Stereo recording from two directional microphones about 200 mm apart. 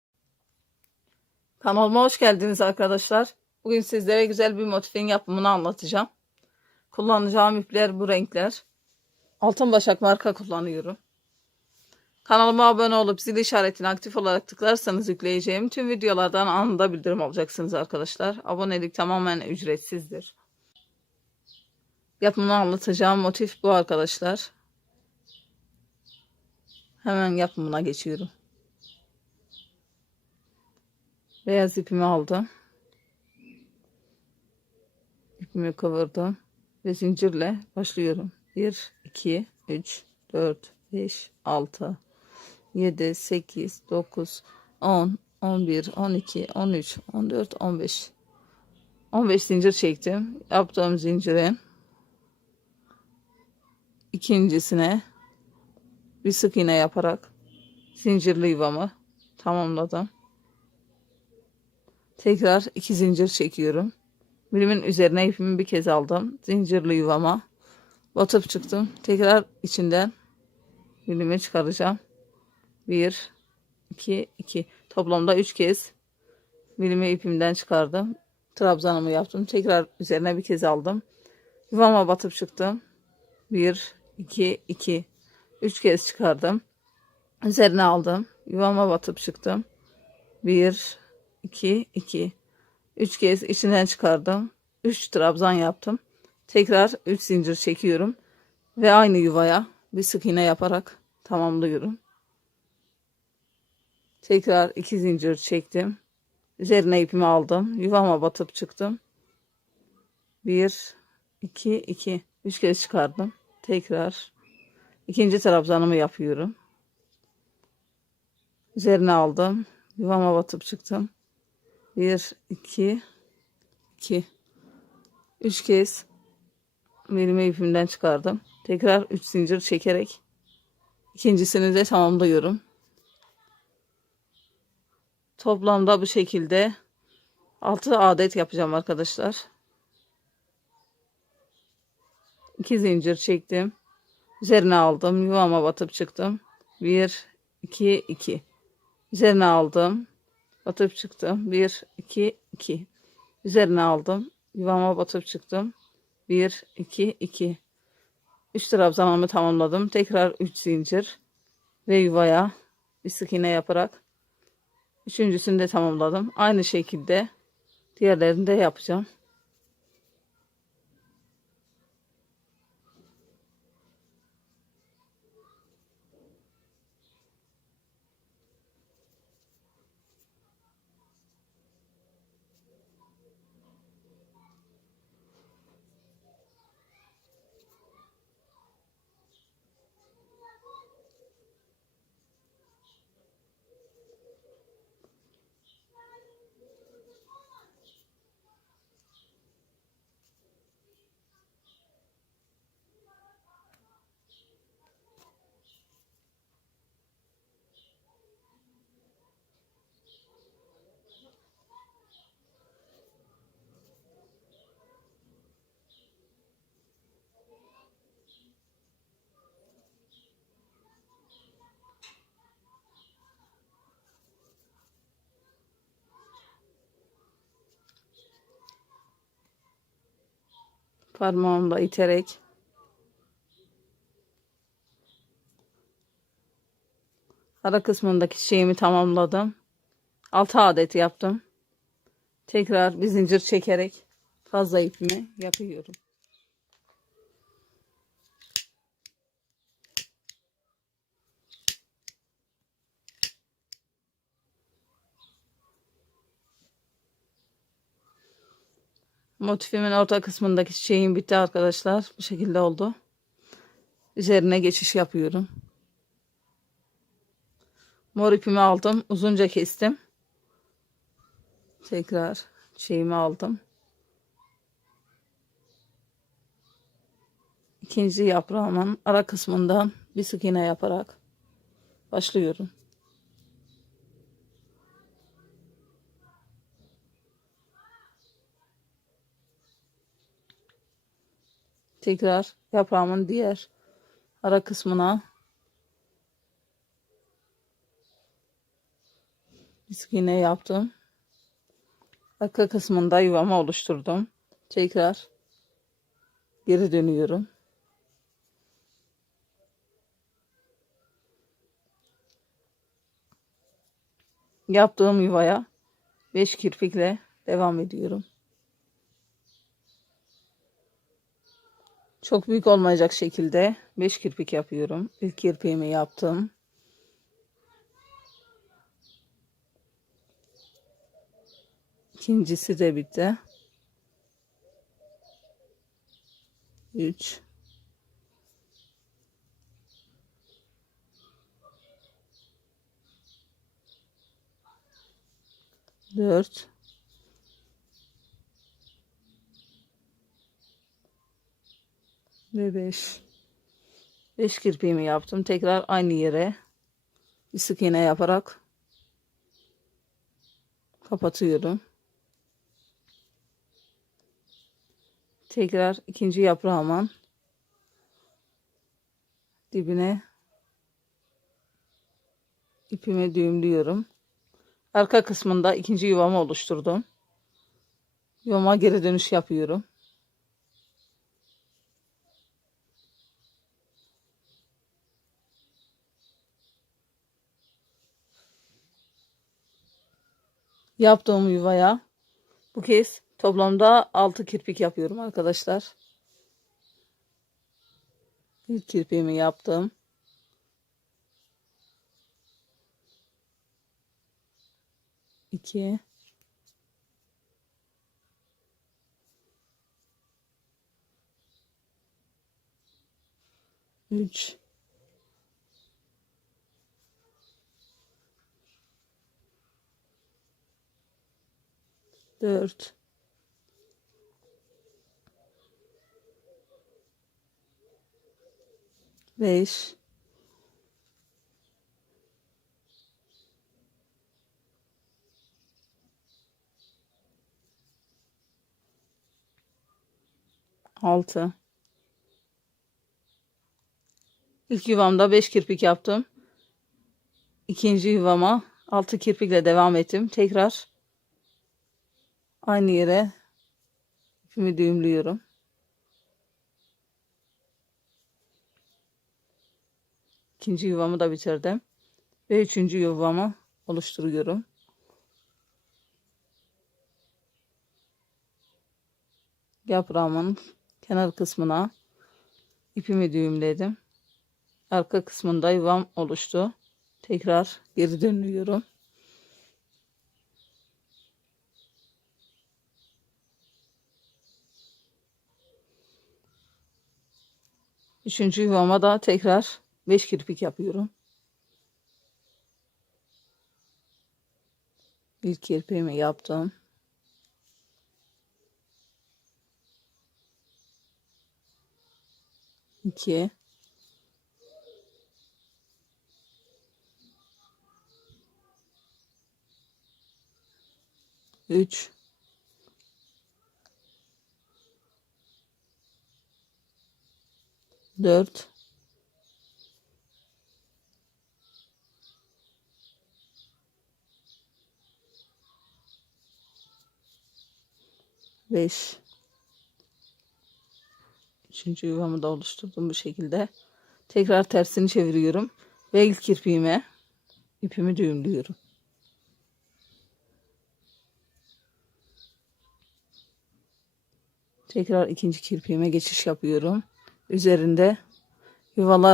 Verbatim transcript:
Kanalıma hoş geldiniz arkadaşlar. Bugün sizlere güzel bir motifin yapımını anlatacağım. Kullanacağım ipler bu renkler. Altın Başak marka kullanıyorum. Kanalıma abone olup zil işaretini aktif olarak tıklarsanız yükleyeceğim tüm videolardan anında bildirim alacaksınız arkadaşlar. Abonelik tamamen ücretsizdir. Yapımını anlatacağım motif bu arkadaşlar. Hemen yapımına geçiyorum. Beyaz ipimi aldım. İpimi kıvırdım. Ve zincirle başlıyorum. bir, iki, üç, dört, beş, altı, yedi, sekiz, dokuz, on, on bir, on iki, on üç, on dört, on beş. on beş zincir çektim. Yaptığım zincirin ikincisine bir sık iğne yaparak zincirli yuvamı tamamladım. Tekrar iki zincir çekiyorum. Birimin üzerine ipimi bir kez aldım. Zincirli yuvama batıp çıktım. Tekrar içinden birimi çıkaracağım. bir, iki, iki. Toplamda üç kez birimi ipimden çıkardım. Trabzanımı yaptım. Tekrar üzerine bir kez aldım. Yuvama batıp çıktım. bir, iki, iki. üç kez çıkardım. Üzerine aldım. Yuvama batıp çıktım. bir, iki, iki. üç kez içinden çıkardım. üç trabzan yaptım. Tekrar üç zincir çekiyorum. Ve aynı yuvaya bir sık iğne yaparak tamamlıyorum. Tekrar iki zincir çektim. Üzerine ipimi aldım. Yuvama batıp çıktım. bir, iki, iki. üç kez çıkardım. Tekrar ikinci trabzanımı yapıyorum. Üzerine aldım. Yuvama batıp çıktım. bir, iki, iki. üç kez birimi ipimden çıkardım. Tekrar üç zincir çekerek ikincisini de tamamlıyorum. Toplamda bu şekilde altı adet yapacağım arkadaşlar. iki zincir çektim. Üzerine aldım. Yuvama batıp çıktım. bir, iki, iki. Üzerine aldım. Batıp çıktım. bir, iki, iki. Üzerine aldım. Yuvama batıp çıktım. bir, iki, iki. üç trabzanımı tamamladım. Tekrar üç zincir ve yuvaya bir sık iğne yaparak üçüncüsünü de tamamladım. Aynı şekilde diğerlerini de yapacağım. Parmağımla iterek ara kısmındaki şeyimi tamamladım. altı adet yaptım. Tekrar bir zincir çekerek fazla ipimi yakıyorum. Motifimin orta kısmındaki çiçeğim bitti arkadaşlar. Bu şekilde oldu. Üzerine geçiş yapıyorum. Mor ipimi aldım. Uzunca kestim. Tekrar çiçeğimi aldım. İkinci yaprağımın ara kısmından bir sık iğne yaparak başlıyorum. Tekrar yaprağımın diğer ara kısmına bir sık iğne yaptım. Arka kısmında yuvamı oluşturdum. Tekrar geri dönüyorum. Yaptığım yuvaya beş kirpikle devam ediyorum. Çok büyük olmayacak şekilde beş kirpik yapıyorum. İlk kirpiğimi yaptım. İkincisi de bitti. üç dört ve beş. beş kirpiğimi yaptım. Tekrar aynı yere bir sık iğne yaparak kapatıyorum. Tekrar ikinci yaprağımın dibine ipimi düğümlüyorum. Arka kısmında ikinci yuvamı oluşturdum. Yuvama geri dönüş yapıyorum. Yaptığım yuvaya bu kez toplamda altı kirpik yapıyorum arkadaşlar. İlk kirpiğimi yaptım. iki üç dört beş altı. İlk yuvamda beş kirpik yaptım. İkinci yuvama altı kirpikle devam ettim. Tekrar aynı yere ipimi düğümlüyorum. İkinci yuvamı da bitirdim. Ve üçüncü yuvamı oluşturuyorum. Yaprağımın kenar kısmına ipimi düğümledim. Arka kısmında yuvam oluştu. Tekrar geri dönüyorum. Üçüncü yuvama da tekrar beş kirpik yapıyorum. İlk kirpiğimi yaptım. iki üç dört beş. Üçüncü yuvamı da oluşturdum bu şekilde. Tekrar tersini çeviriyorum ve ilk kirpiğime ipimi düğümlüyorum. Tekrar ikinci kirpiğime geçiş yapıyorum. Üzerinde yuvalar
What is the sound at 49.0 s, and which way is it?
Speech, 5° left (ahead or behind).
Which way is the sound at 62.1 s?
10° left (ahead or behind).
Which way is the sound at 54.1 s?
20° left (ahead or behind).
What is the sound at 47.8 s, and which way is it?
Speech, 25° left (ahead or behind).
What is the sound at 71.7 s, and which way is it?
Speech, 10° left (ahead or behind).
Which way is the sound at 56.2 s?
20° left (ahead or behind).